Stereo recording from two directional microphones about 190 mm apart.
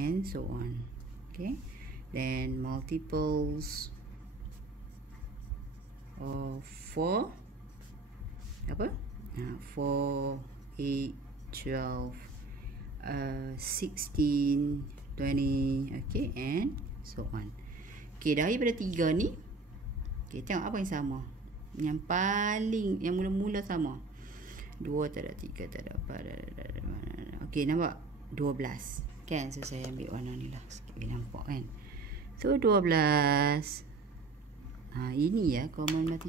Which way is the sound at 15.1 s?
50° right (ahead or behind).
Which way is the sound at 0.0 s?
50° right (ahead or behind).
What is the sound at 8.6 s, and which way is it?
Speech, 50° right (ahead or behind).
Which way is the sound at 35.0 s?
55° right (ahead or behind).